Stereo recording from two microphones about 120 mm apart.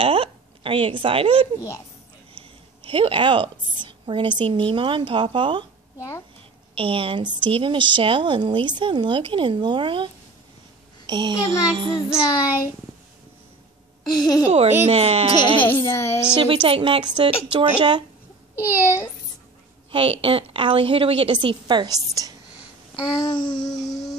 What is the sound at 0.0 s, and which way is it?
A woman's voice, 50° right (ahead or behind).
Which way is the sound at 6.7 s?
50° right (ahead or behind).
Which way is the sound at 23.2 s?
35° left (ahead or behind).